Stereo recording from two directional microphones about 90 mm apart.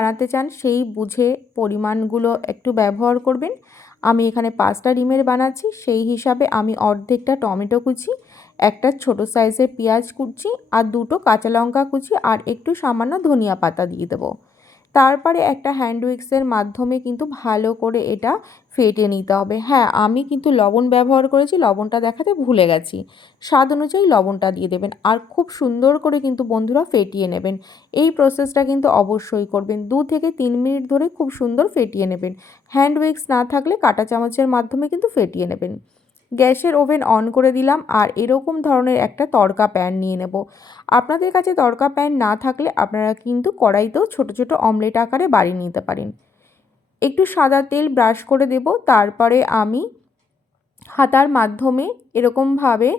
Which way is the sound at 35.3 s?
30° left (ahead or behind).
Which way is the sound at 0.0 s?
30° left (ahead or behind).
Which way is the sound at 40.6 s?
55° left (ahead or behind).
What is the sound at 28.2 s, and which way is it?
A woman's voice, 30° left (ahead or behind).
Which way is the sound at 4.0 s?
35° left (ahead or behind).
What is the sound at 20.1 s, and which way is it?
A woman's voice, 90° left.